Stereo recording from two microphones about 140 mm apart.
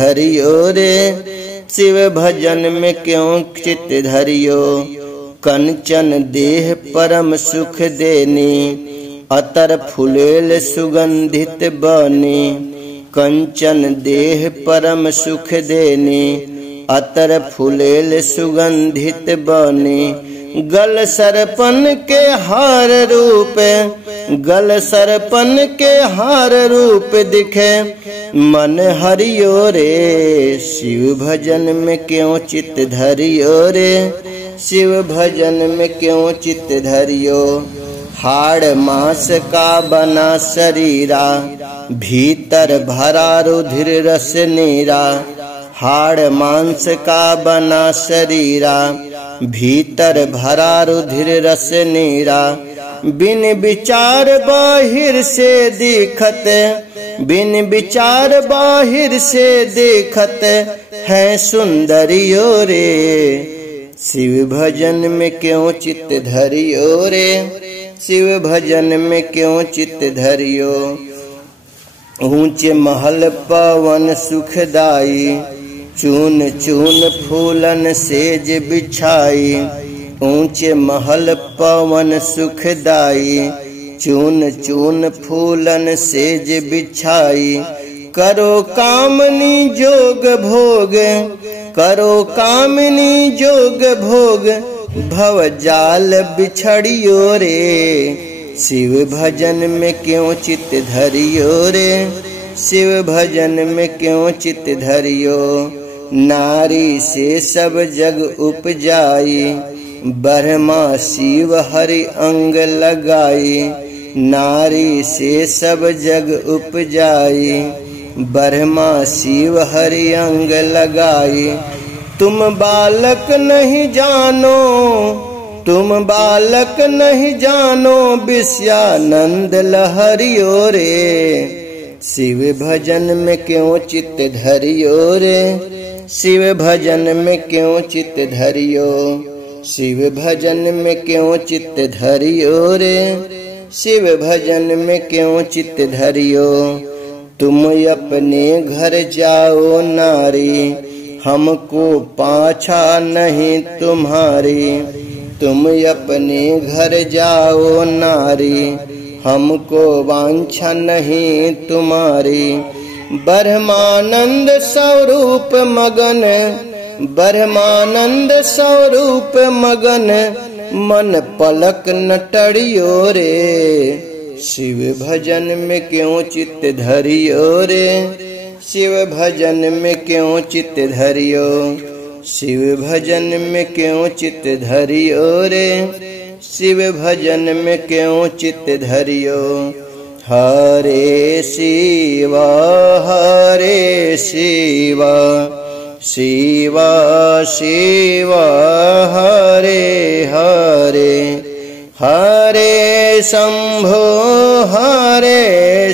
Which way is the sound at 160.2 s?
30° right (ahead or behind).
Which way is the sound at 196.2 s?
15° right (ahead or behind).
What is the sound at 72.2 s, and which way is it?
A man's voice, 20° right (ahead or behind).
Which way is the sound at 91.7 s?
20° right (ahead or behind).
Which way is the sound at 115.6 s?
20° right (ahead or behind).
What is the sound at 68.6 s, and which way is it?
A man's voice, 20° right (ahead or behind).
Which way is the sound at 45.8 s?
20° right (ahead or behind).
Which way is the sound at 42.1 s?
20° right (ahead or behind).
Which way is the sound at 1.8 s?
15° right (ahead or behind).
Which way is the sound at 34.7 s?
20° right (ahead or behind).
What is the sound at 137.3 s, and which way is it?
Mantra, 25° right (ahead or behind).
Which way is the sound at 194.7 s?
5° right (ahead or behind).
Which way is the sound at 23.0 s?
20° right (ahead or behind).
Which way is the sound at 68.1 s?
25° right (ahead or behind).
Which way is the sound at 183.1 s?
20° right (ahead or behind).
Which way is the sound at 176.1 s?
20° right (ahead or behind).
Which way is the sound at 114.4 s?
25° right (ahead or behind).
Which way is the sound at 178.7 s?
30° right (ahead or behind).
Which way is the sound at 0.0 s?
20° right (ahead or behind).